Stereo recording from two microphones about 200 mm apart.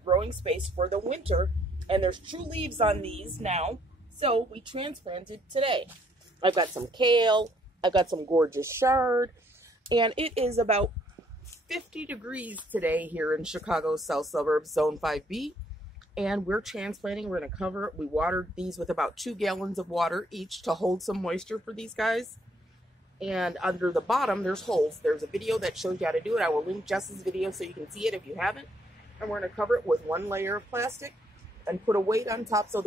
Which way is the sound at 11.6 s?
5° right (ahead or behind).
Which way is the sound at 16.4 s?
Centre (ahead or behind).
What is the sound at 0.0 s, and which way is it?
Speech, 25° right (ahead or behind).